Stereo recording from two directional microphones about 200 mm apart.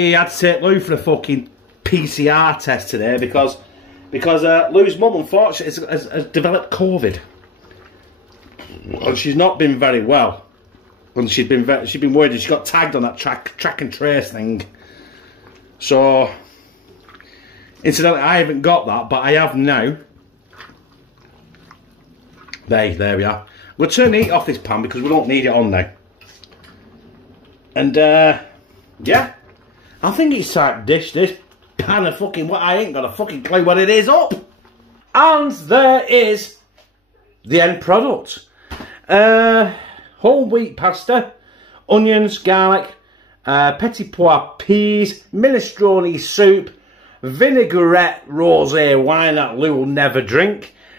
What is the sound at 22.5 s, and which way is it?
Speech, 55° left (ahead or behind).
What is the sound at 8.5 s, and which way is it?
Speech, 45° left (ahead or behind).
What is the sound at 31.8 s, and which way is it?
Speech, 40° left (ahead or behind).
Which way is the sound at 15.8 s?
50° left (ahead or behind).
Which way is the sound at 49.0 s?
30° right (ahead or behind).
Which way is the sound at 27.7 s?
50° left (ahead or behind).